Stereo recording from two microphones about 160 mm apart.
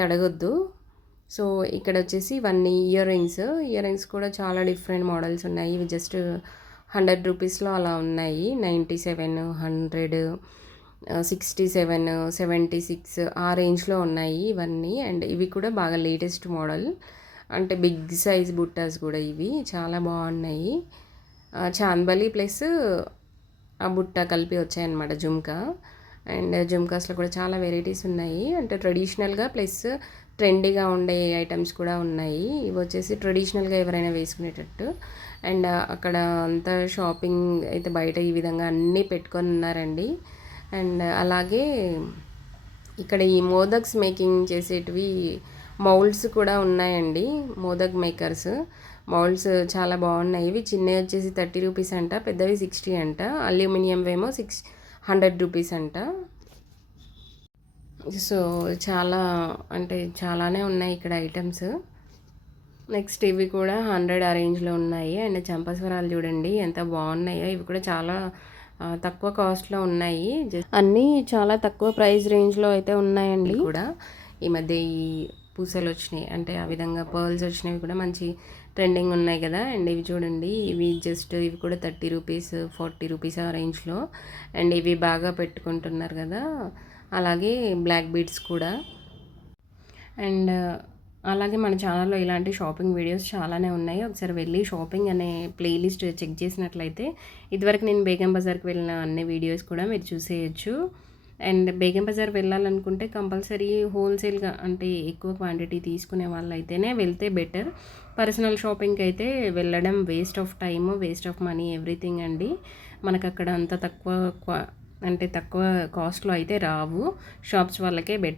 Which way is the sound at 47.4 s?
20° left (ahead or behind).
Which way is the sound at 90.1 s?
10° left (ahead or behind).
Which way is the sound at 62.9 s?
15° left (ahead or behind).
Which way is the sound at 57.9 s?
20° left (ahead or behind).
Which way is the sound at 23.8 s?
20° left (ahead or behind).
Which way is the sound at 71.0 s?
10° left (ahead or behind).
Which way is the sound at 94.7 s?
10° left (ahead or behind).